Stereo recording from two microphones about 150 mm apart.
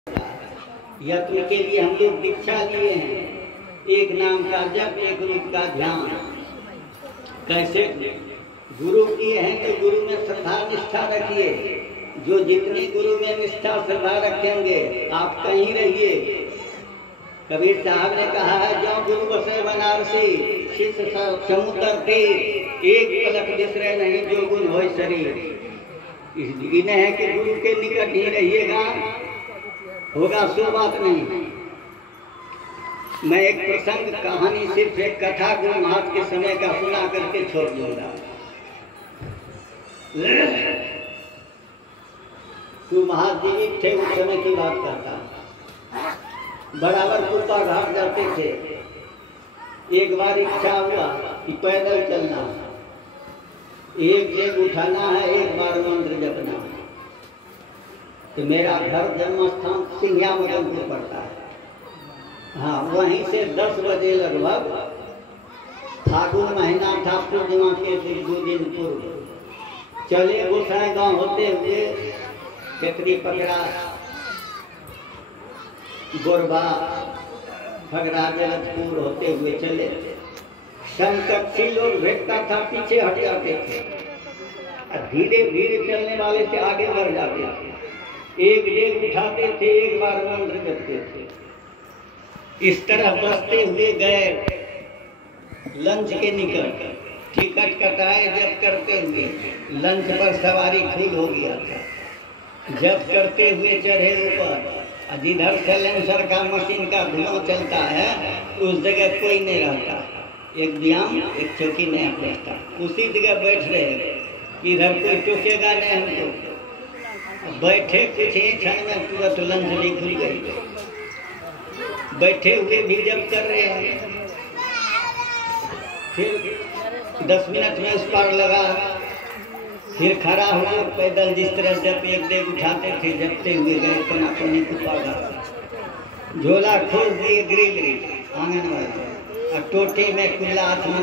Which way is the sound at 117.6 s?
20° right (ahead or behind).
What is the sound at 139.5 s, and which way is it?
A man's voice, 20° right (ahead or behind).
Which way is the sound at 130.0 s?
20° right (ahead or behind).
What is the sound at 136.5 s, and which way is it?
A man's voice, 25° right (ahead or behind).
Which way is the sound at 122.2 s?
20° right (ahead or behind).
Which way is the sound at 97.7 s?
30° right (ahead or behind).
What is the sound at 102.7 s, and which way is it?
A man's voice, 25° right (ahead or behind).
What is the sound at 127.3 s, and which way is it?
A man's voice, 20° right (ahead or behind).